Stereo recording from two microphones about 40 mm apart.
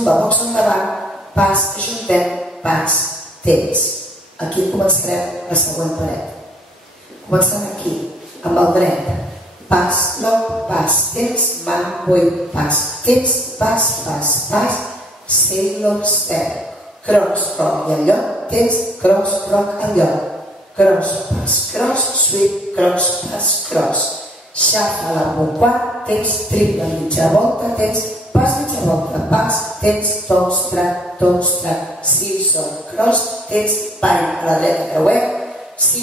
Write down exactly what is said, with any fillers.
Vamos endavant, pas, ajuntem, pas, temps. Aquí començarem la següent paret. Comencem aquí, amb el dret. Pas, loc, pas, temps, man, vull, pas, temps, pas, pas, pas, single step. Cross, croc i al lloc, temps, cross, croc al lloc. Cross, pas, cross, sweep, cross, pas, cross. Shuffle amb un quart, temps, triple, mitja volta, temps, pas, mitja volta, pas, temps, tots, trac, tots, trac, scissor, cross, temps, pany a la dreta, creuer,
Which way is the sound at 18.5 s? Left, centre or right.
Left.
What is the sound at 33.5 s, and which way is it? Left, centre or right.
Speech, left.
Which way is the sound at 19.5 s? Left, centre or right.
Left.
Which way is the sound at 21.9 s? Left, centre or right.
Left.